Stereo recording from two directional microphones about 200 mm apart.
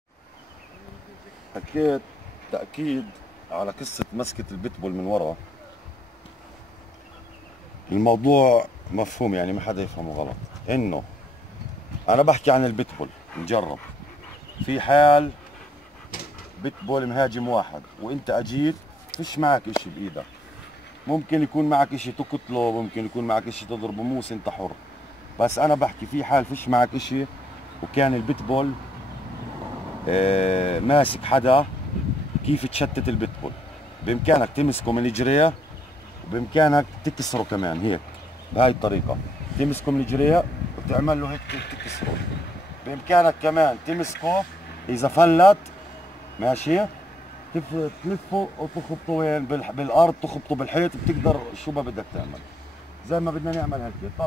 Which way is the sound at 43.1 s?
5° left (ahead or behind).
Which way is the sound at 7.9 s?
45° left (ahead or behind).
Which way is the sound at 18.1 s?
20° left (ahead or behind).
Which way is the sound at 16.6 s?
20° left (ahead or behind).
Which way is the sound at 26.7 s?
20° left (ahead or behind).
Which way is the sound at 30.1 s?
30° left (ahead or behind).